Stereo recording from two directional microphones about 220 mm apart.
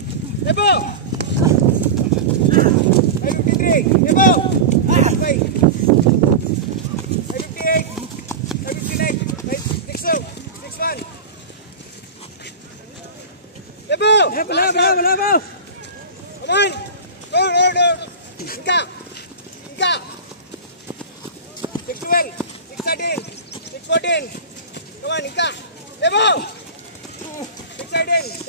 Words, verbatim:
Tempo. five fifty-three. Tempo. Ah, five. five fifty-eight. five fifty-nine. five six two. six one. Tempo. Tempo, tempo, tempo. Come on. Go, go, go. Inka. Inka. six twelve. six thirteen. six fourteen. Come on, Inka. Tempo. six thirteen.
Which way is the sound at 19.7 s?
50° left (ahead or behind).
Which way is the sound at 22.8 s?
45° left (ahead or behind).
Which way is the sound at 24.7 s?
50° left (ahead or behind).